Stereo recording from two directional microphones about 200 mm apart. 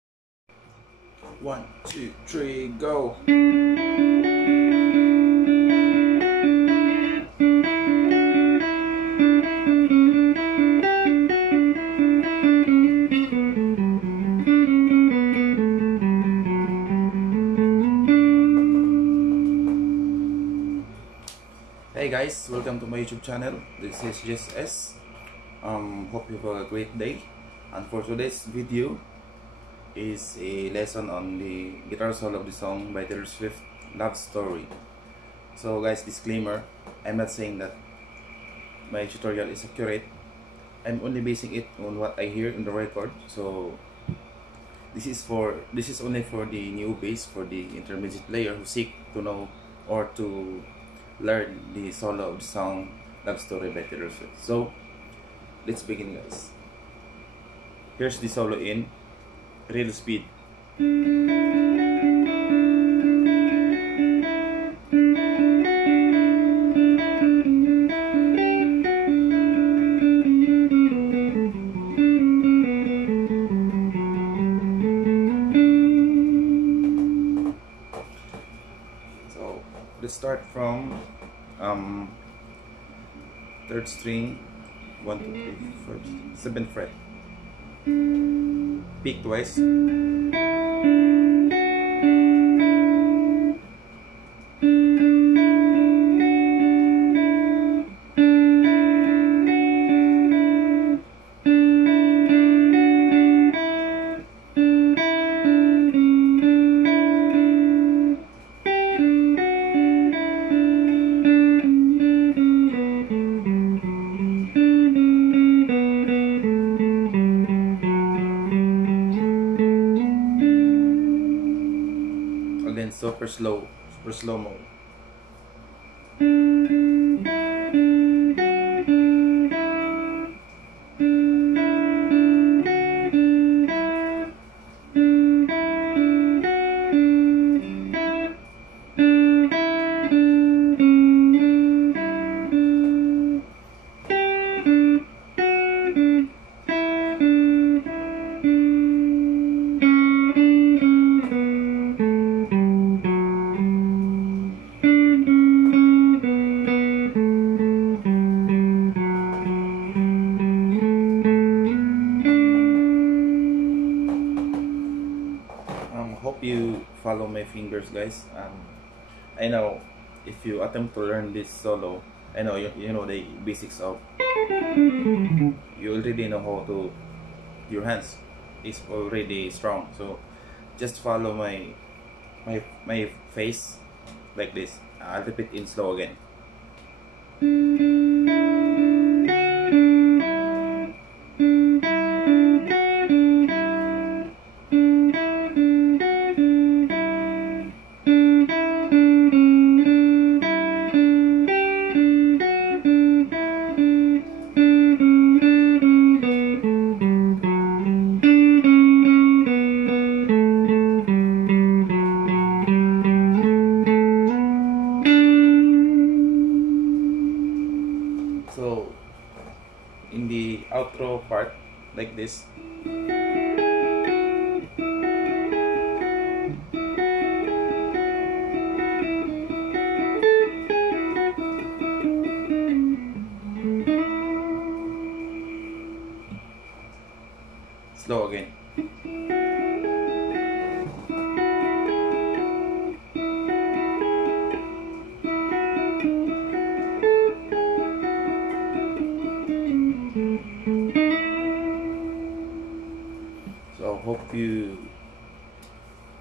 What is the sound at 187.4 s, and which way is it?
Music, 40° right (ahead or behind).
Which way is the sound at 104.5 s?
40° right (ahead or behind).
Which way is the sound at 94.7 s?
40° right (ahead or behind).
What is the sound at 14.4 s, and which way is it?
Music, 40° right (ahead or behind).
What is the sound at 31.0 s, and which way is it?
Speech, centre (ahead or behind).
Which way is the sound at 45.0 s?
5° right (ahead or behind).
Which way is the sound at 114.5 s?
40° right (ahead or behind).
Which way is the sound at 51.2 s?
5° right (ahead or behind).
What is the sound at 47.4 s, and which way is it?
Speech, centre (ahead or behind).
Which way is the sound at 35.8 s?
5° right (ahead or behind).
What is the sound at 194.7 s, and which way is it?
Music, 40° right (ahead or behind).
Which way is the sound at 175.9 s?
10° right (ahead or behind).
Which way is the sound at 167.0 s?
10° right (ahead or behind).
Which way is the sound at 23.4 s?
5° right (ahead or behind).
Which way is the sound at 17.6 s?
40° right (ahead or behind).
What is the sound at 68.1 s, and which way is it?
Music, 40° right (ahead or behind).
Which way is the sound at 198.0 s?
40° right (ahead or behind).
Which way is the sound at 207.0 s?
40° right (ahead or behind).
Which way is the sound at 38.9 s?
5° right (ahead or behind).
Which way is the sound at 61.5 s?
40° right (ahead or behind).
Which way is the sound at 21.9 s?
5° right (ahead or behind).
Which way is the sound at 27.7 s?
5° right (ahead or behind).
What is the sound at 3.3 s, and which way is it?
Music, 40° right (ahead or behind).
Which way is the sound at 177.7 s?
5° right (ahead or behind).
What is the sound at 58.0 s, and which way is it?
Speech, 5° right (ahead or behind).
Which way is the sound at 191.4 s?
40° right (ahead or behind).